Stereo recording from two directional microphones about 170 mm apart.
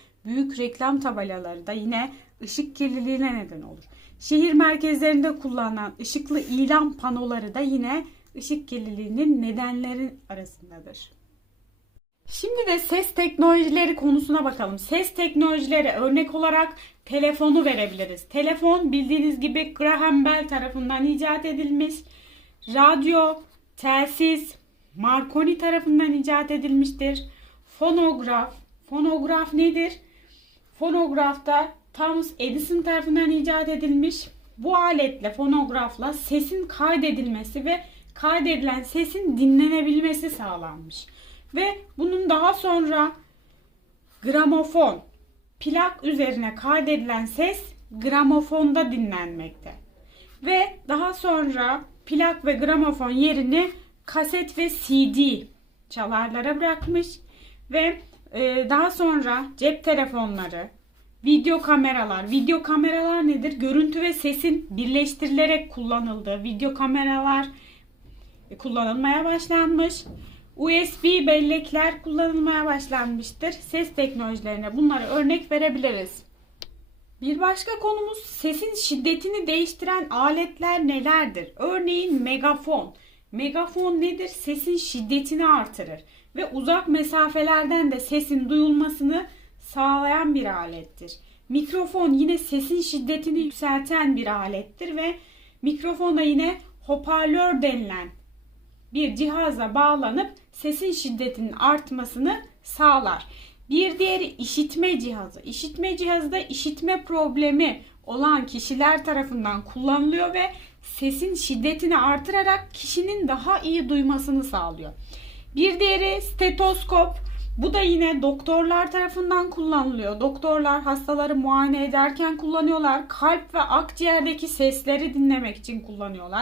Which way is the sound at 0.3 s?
30° right (ahead or behind).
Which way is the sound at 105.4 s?
40° right (ahead or behind).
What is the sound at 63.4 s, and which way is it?
Speech, 40° right (ahead or behind).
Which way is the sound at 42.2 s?
35° right (ahead or behind).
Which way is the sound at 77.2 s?
30° right (ahead or behind).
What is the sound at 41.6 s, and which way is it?
A woman's voice, 30° right (ahead or behind).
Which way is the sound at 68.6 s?
35° right (ahead or behind).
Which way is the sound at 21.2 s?
40° right (ahead or behind).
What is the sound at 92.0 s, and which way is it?
A woman's voice, 35° right (ahead or behind).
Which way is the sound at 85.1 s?
35° right (ahead or behind).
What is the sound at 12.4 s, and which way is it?
Speech, 25° right (ahead or behind).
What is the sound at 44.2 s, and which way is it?
A woman's voice, 30° right (ahead or behind).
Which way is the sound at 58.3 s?
25° right (ahead or behind).